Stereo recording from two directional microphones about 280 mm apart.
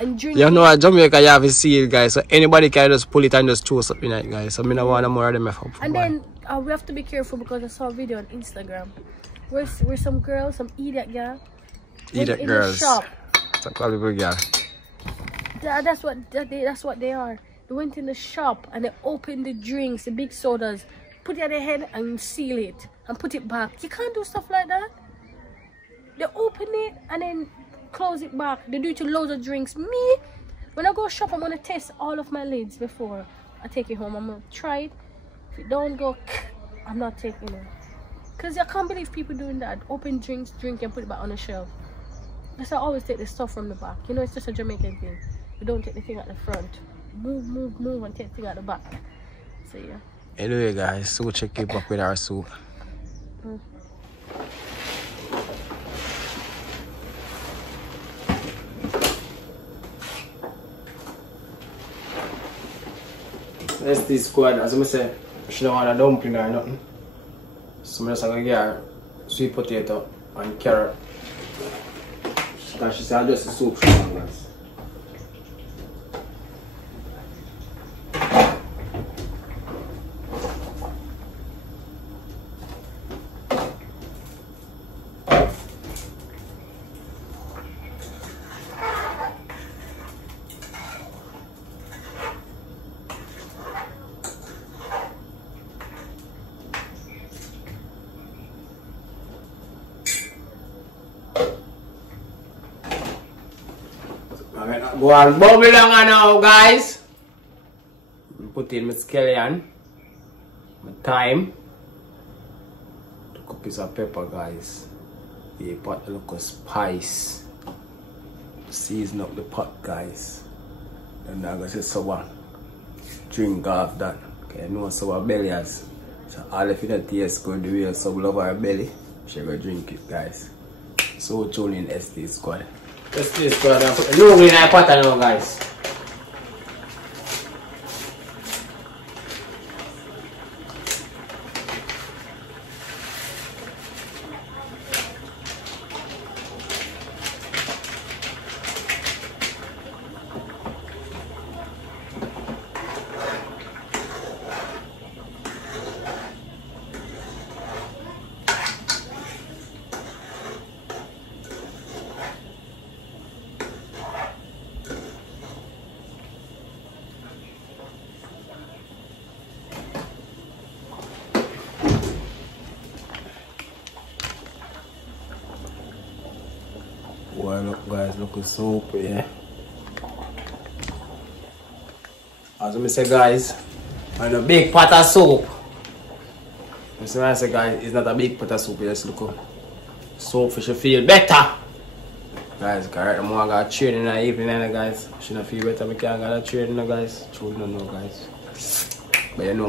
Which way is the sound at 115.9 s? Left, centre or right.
Centre.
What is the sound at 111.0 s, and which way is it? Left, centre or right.
Speech, centre.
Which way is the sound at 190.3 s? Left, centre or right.
Centre.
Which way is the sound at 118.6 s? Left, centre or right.
Centre.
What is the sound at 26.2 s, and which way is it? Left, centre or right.
A woman's voice, centre.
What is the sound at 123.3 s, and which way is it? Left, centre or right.
Speech, centre.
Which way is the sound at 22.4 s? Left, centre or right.
Centre.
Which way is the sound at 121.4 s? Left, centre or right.
Centre.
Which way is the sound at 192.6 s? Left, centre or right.
Centre.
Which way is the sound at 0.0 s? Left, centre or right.
Centre.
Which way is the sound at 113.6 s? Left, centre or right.
Centre.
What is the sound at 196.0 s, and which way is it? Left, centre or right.
Speech, centre.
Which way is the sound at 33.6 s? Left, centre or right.
Centre.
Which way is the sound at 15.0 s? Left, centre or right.
Left.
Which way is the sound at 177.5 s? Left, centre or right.
Centre.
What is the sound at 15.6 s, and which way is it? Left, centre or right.
A woman's voice, centre.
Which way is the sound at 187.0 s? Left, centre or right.
Centre.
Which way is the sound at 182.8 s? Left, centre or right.
Centre.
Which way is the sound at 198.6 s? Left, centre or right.
Centre.